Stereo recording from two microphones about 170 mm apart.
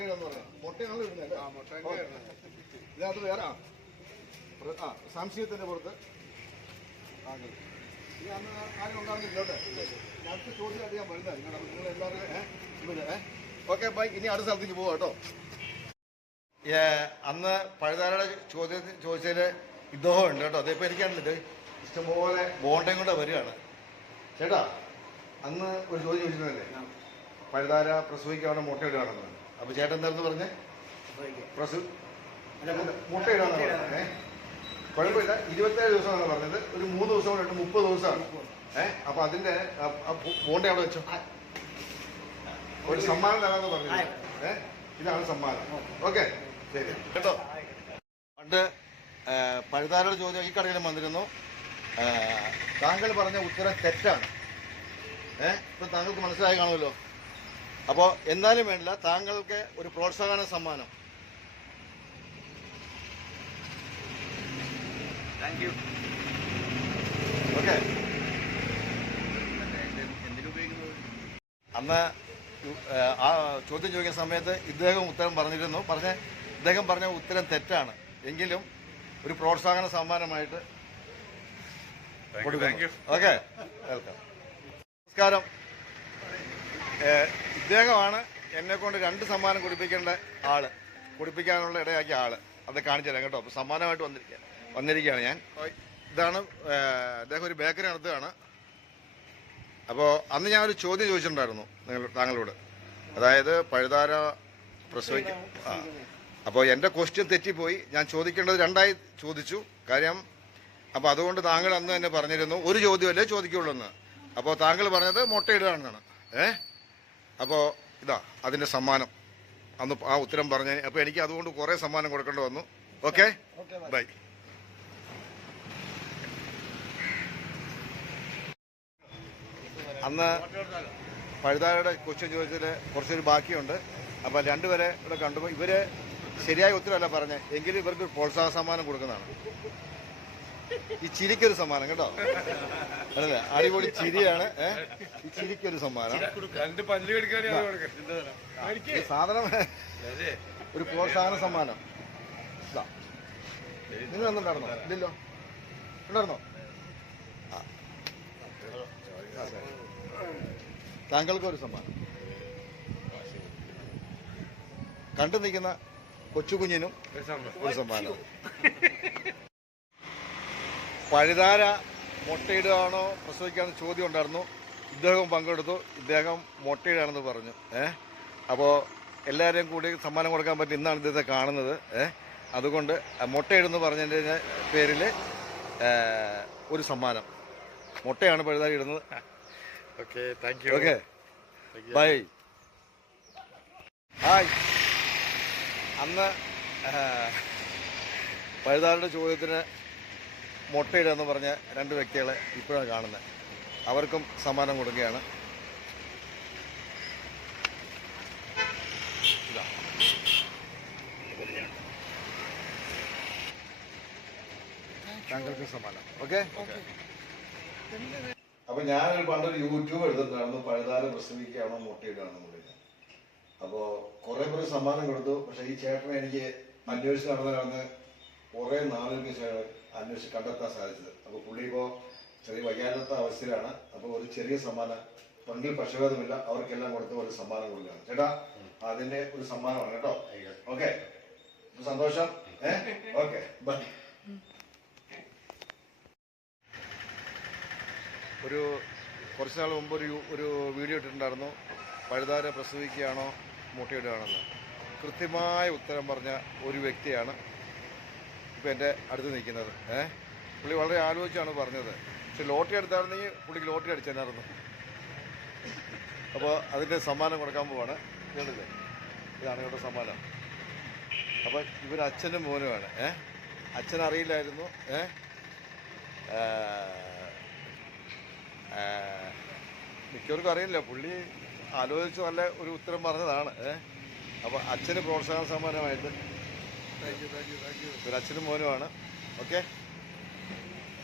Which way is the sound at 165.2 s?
30° left (ahead or behind).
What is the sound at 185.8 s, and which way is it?
A man's voice, 10° left (ahead or behind).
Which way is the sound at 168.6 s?
20° right (ahead or behind).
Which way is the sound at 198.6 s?
15° left (ahead or behind).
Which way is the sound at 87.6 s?
15° left (ahead or behind).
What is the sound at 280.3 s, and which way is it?
Speech, 15° left (ahead or behind).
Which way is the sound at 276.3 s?
15° left (ahead or behind).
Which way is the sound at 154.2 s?
25° left (ahead or behind).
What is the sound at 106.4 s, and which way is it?
Speech, centre (ahead or behind).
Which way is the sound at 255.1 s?
10° left (ahead or behind).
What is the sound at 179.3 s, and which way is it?
A man's voice, 10° left (ahead or behind).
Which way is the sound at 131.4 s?
15° left (ahead or behind).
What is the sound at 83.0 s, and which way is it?
Speech, 15° left (ahead or behind).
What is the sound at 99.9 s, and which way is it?
Speech, 5° left (ahead or behind).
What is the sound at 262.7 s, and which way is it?
A man's voice, 10° left (ahead or behind).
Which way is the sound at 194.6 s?
35° right (ahead or behind).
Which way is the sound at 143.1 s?
25° left (ahead or behind).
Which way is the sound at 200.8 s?
15° left (ahead or behind).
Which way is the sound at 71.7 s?
10° left (ahead or behind).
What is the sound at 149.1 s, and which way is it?
A man's voice, 20° left (ahead or behind).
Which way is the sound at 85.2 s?
10° left (ahead or behind).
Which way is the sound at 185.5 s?
5° right (ahead or behind).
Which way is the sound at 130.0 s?
10° left (ahead or behind).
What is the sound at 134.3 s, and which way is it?
Speech, 15° left (ahead or behind).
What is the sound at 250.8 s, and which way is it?
A man's voice, 10° left (ahead or behind).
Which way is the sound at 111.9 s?
Centre (ahead or behind).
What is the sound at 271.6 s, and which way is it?
Speech, 15° left (ahead or behind).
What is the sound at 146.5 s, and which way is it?
A man's voice, centre (ahead or behind).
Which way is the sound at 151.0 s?
20° left (ahead or behind).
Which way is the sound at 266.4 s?
15° left (ahead or behind).